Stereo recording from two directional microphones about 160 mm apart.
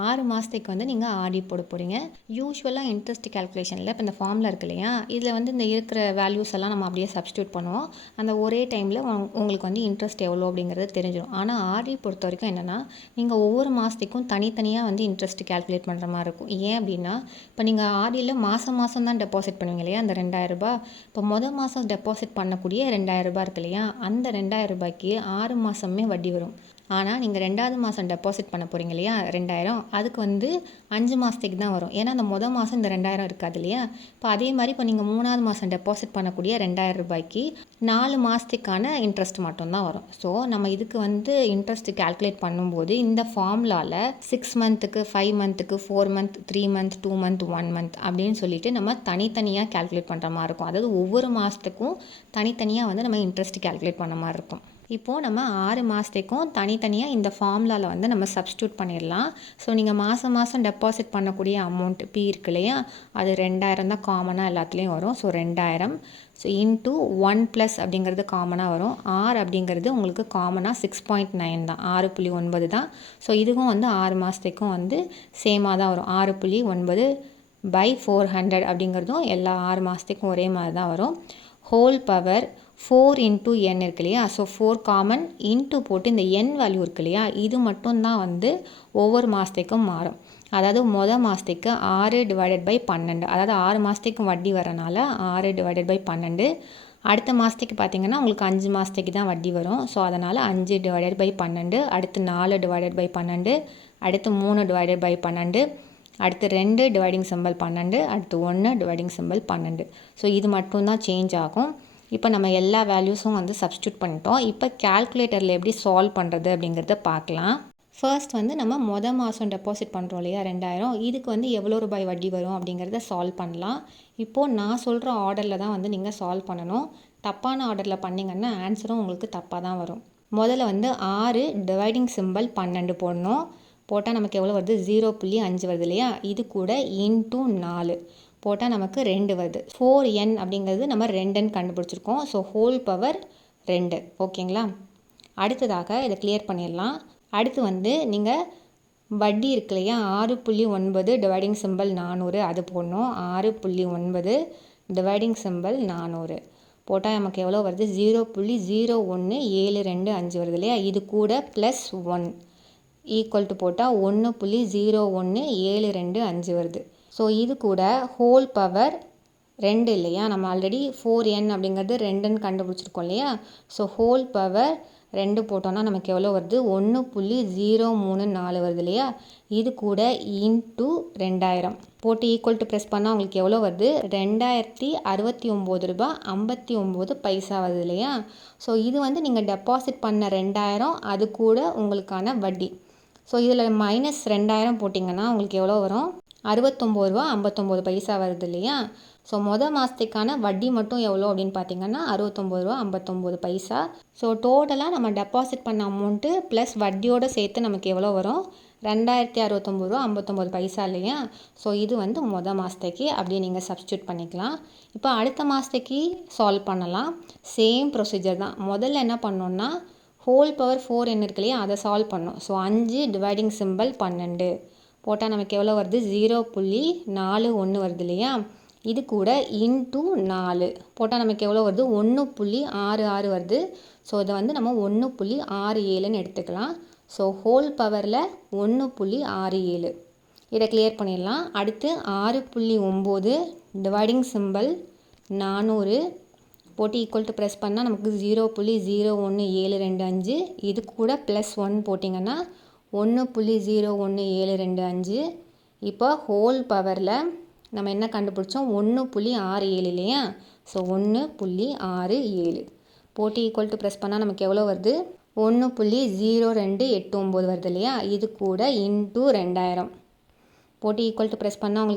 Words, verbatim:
ஆறு மாதத்துக்கு வந்து நீங்கள் ஆர்டி போட போகிறீங்க. யூஸ்வலாக இன்ட்ரெஸ்ட் கேல்குலேஷனில் இப்போ இந்த ஃபார்மில் இருக்கு இல்லையா, இதில் வந்து இந்த இருக்கிற வேல்யூஸ் எல்லாம் நம்ம அப்படியே சப்ஸ்டியூட் பண்ணுவோம். அந்த ஒரே டைமில் உங்களுக்கு வந்து இன்ட்ரெஸ்ட் எவ்வளோ அப்படிங்கிறது தெரிஞ்சிடும். ஆனால் ஆர்டி பொறுத்த வரைக்கும் என்னென்னா, நீங்கள் ஒவ்வொரு மாதத்துக்கும் தனித்தனியாக வந்து இன்ட்ரெஸ்ட் கேல்குலேட் பண்ணுற மாதிரி இருக்கும். ஏன் அப்படின்னா, இப்போ நீங்கள் ஆர்டியில் மாதம் மாதம் தான் டெபாசிட் பண்ணுவீங்க இல்லையா, அந்த ரெண்டாயிரரூபா. இப்போ மொதல் மாதம் டெபாசிட் பண்ணக்கூடிய ரெண்டாயிரரூபா இருக்கு இல்லையா, அந்த ரெண்டாயிரம் ரூபாய்க்கு ஆறு மாதமே வட்டி வரும். ஆனால் நீங்கள் ரெண்டாவது மாதம் டெபாசிட் பண்ண போகிறீங்க இல்லையா ரெண்டாயிரம், அதுக்கு வந்து அஞ்சு மாதத்துக்கு தான் வரும். ஏன்னா அந்த மொதல் மாதம் இந்த ரெண்டாயிரம் இருக்காது இல்லையா. இப்போ அதே மாதிரி இப்போ நீங்கள் மூணாவது மாதம் டெபாசிட் பண்ணக்கூடிய ரெண்டாயிரம் ரூபாய்க்கு நாலு மாதத்துக்கான இன்ட்ரெஸ்ட் மட்டும்தான் வரும். ஸோ நம்ம இதுக்கு வந்து இன்ட்ரெஸ்ட் கேல்குலேட் பண்ணும்போது இந்த ஃபார்முலாவில் சிக்ஸ் மந்த்துக்கு ஃபைவ் மந்த்துக்கு four month three month two month one month அப்படின்னு சொல்லிட்டு நம்ம தனித்தனியாக கேல்குலேட் பண்ணுற மாதிரி இருக்கும். அதாவது ஒவ்வொரு மாதத்துக்கும் தனித்தனியாக வந்து நம்ம இன்ட்ரெஸ்ட் கேல்குலேட் பண்ண மாதிரி இருக்கும். இப்போது நம்ம ஆறு மாதத்துக்கும் தனித்தனியாக இந்த ஃபார்முலாவில் வந்து நம்ம சப்ஸ்டியூட் பண்ணிடலாம். ஸோ நீங்கள் மாதம் மாதம் டெபாசிட் பண்ணக்கூடிய அமௌண்ட் பி இருக்கு இல்லையா, அது ரெண்டாயிரம் தான் காமனாக எல்லாத்துலேயும் வரும். ஸோ ரெண்டாயிரம் ஸோ இன்ட்டு ஒன் ப்ளஸ் அப்படிங்கிறது காமனாக வரும். ஆறு அப்படிங்கிறது உங்களுக்கு காமனாக சிக்ஸ் பாயிண்ட் நைன் தான், ஆறு புள்ளி ஒன்பது தான். ஸோ இதுவும் வந்து ஆறு மாதத்துக்கும் வந்து சேமாக தான் வரும். ஆறு புள்ளி ஒன்பது பை ஃபோர் ஹண்ட்ரட் அப்படிங்கிறதும் எல்லா ஆறு மாதத்துக்கும் ஒரே மாதிரி தான் வரும். Whole power four into n இருக்கு இல்லையா, ஸோ ஃபோர் காமன் இன்ட்டு போட்டு இந்த என் வேல்யூ இருக்கு இல்லையா, இது மட்டும்தான் வந்து ஒவ்வொரு மாதத்துக்கும் மாறும். அதாவது மொதல் மாதத்துக்கு ஆறு டிவைடட் பை பன்னெண்டு, அதாவது ஆறு மாதத்துக்கு வட்டி வரனால ஆறு டிவைடட் பை பன்னெண்டு. அடுத்த மாதத்துக்கு பார்த்திங்கன்னா உங்களுக்கு அஞ்சு மாதத்துக்கு தான் வட்டி வரும். ஸோ அதனால் அஞ்சு டிவைடட் பை பன்னெண்டு, அடுத்து நாலு டிவைடட் பை பன்னெண்டு, அடுத்து மூணு டிவைடட் பை பன்னெண்டு, அடுத்து ரெண்டு டிவைடிங் சிம்பிள் பன்னெண்டு, அடுத்து ஒன்று டிவைடிங் சிம்பிள் பன்னெண்டு. ஸோ இது மட்டும்தான் சேஞ்ச் ஆகும். இப்போ நம்ம எல்லா வேல்யூஸும் வந்து சப்ஸ்டியூட் பண்ணிட்டோம். இப்போ கேல்குலேட்டரில் எப்படி சால்வ் பண்ணுறது அப்படிங்கிறத பார்க்கலாம். ஃபர்ஸ்ட் வந்து நம்ம மொதல் மாதம் டெபாசிட் பண்ணுறோம் இல்லையா ரெண்டாயிரம், இதுக்கு வந்து எவ்வளோ ரூபாய் வட்டி வரும் அப்படிங்கிறத சால்வ் பண்ணலாம். இப்போது நான் சொல்கிற ஆர்டரில் தான் வந்து நீங்கள் சால்வ் பண்ணணும். தப்பான ஆர்டரில் பண்ணிங்கன்னா ஆன்சரும் உங்களுக்கு தப்பாக தான் வரும். முதல்ல வந்து ஆறு டிவைடிங் சிம்பிள் பன்னெண்டு போடணும். போட்டால் நமக்கு எவ்வளோ வருது, ஜீரோ புள்ளி அஞ்சு வருது இல்லையா. இது கூட இன்ட்டு நாலு போட்டால் நமக்கு ரெண்டு வருது. ஃபோர் என் அப்படிங்கிறது நம்ம ரெண்டுன்னு கண்டுபிடிச்சிருக்கோம். ஸோ ஹோல் பவர் ரெண்டு. ஓகேங்களா. அடுத்ததாக இதை கிளியர் பண்ணிடலாம். அடுத்து வந்து நீங்கள் வட்டி இருக்கு இல்லையா, ஆறு புள்ளி ஒன்பது டிவைடிங் சிம்பிள் நானூறு அது போடணும். ஆறு புள்ளி ஒன்பது டிவைடிங் சிம்பிள் நானூறு போட்டால் நமக்கு எவ்வளோ வருது, ஜீரோ புள்ளி ஜீரோ ஒன்று ஏழு ரெண்டு அஞ்சு வருது இல்லையா. இது கூட ப்ளஸ் ஒன் ஈக்குவல் டு போட்டால் ஒன்று புள்ளி ஜீரோ ஒன்று ஏழு ரெண்டு அஞ்சு வருது. ஸோ இது கூட ஹோல் பவர் ரெண்டு இல்லையா, நம்ம ஆல்ரெடி ஃபோர் என் அப்படிங்கிறது ரெண்டுன்னு கண்டுபிடிச்சிருக்கோம் இல்லையா. ஸோ ஹோல் பவர் ரெண்டு போட்டோன்னா நமக்கு எவ்வளோ வருது, ஒன்று புள்ளி ஜீரோ மூணு நாலு வருது இல்லையா. இது கூட இன்ட்டு ரெண்டாயிரம் போட்டு ஈக்குவல் டு ப்ரெஸ் பண்ணால் உங்களுக்கு எவ்வளோ வருது, ரெண்டாயிரத்தி அறுபத்தி ஒம்பது ரூபா ஐம்பத்தி ஒம்பது பைசா வருது இல்லையா. ஸோ இது வந்து நீங்கள் டெபாசிட் பண்ண ரெண்டாயிரம், அது கூட உங்களுக்கான வட்டி. ஸோ இதில் மைனஸ் ரெண்டாயிரம் போட்டிங்கன்னா உங்களுக்கு எவ்வளோ வரும், அறுபத்தொம்பது ரூபா ஐம்பத்தொம்போது பைசா வருது இல்லையா. ஸோ மொதல் மாதத்துக்கான வட்டி மட்டும் எவ்வளோ அப்படின்னு பார்த்தீங்கன்னா அறுபத்தொம்பது ரூபா ஐம்பத்தொம்போது பைசா. ஸோ டோட்டலாக நம்ம டெபாசிட் பண்ண அமௌண்ட்டு ப்ளஸ் வட்டியோடு சேர்த்து நமக்கு எவ்வளோ வரும், ரெண்டாயிரத்தி அறுபத்தொம்பது ரூபா ஐம்பத்தொம்போது பைசா இல்லையா. ஸோ இது வந்து மொதல் மாதத்துக்கு அப்படியே நீங்கள் சப்ஸ்டியூட் பண்ணிக்கலாம். இப்போ அடுத்த மாதத்துக்கு சால்வ் பண்ணலாம். சேம் ப்ரொசீஜர் தான். முதல்ல என்ன பண்ணோன்னா ஹோல் பவர் ஃபோர் என்ன இருக்கு இல்லையா, அதை சால்வ் பண்ணோம். ஸோ அஞ்சு டிவைடிங் சிம்பிள் பன்னெண்டு போட்டால் நமக்கு எவ்வளோ வருது, ஜீரோ புள்ளி நாலு ஒன்று வருது இல்லையா. இது கூட இன்ட்டு நாலு போட்டால் நமக்கு எவ்வளோ வருது, ஒன்று புள்ளி ஆறு ஆறு வருது. ஸோ இதை வந்து நம்ம ஒன்று புள்ளி ஆறு ஏழுன்னு எடுத்துக்கலாம். ஸோ ஹோல் பவரில் ஒன்று புள்ளி ஆறு ஏழு இதை கிளியர் பண்ணிடலாம். அடுத்து ஆறு புள்ளி ஒம்பது டிவைடிங் சிம்பிள் நானூறு போட்டு ஈக்குவல் டு ப்ரெஸ் பண்ணால் நமக்கு ஜீரோ புள்ளி ஜீரோ ஒன்று ஏழு ரெண்டு அஞ்சு. இது கூட ப்ளஸ் ஒன் போட்டிங்கன்னா ஒன்று புள்ளி ஜீரோ ஒன்று ஏழு ரெண்டு அஞ்சு. இப்போ ஹோல் பவரில் நம்ம என்ன கண்டுபிடிச்சோம், ஒன்று புள்ளி ஆறு ஏழு இல்லையா. ஸோ ஒன்று புள்ளி ஆறு ஏழு போட்டு ஈக்குவல் டு ப்ரெஸ் பண்ணால் நமக்கு எவ்வளோ வருது, ஒன்று புள்ளி ஜீரோ ரெண்டு எட்டு ஒம்பது வருது இல்லையா. இது கூட இன்ட்டு ரெண்டாயிரம் போட்டு ஈக்குவல் டு ப்ரெஸ் பண்ணால் உங்களுக்கு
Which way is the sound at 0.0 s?
40° left (ahead or behind).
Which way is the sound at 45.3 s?
45° left (ahead or behind).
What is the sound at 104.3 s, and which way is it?
Speech, 20° left (ahead or behind).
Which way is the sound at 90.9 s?
35° left (ahead or behind).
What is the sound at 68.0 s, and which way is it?
Speech, 45° left (ahead or behind).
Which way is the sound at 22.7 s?
40° left (ahead or behind).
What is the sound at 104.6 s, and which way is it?
A woman's voice, 35° left (ahead or behind).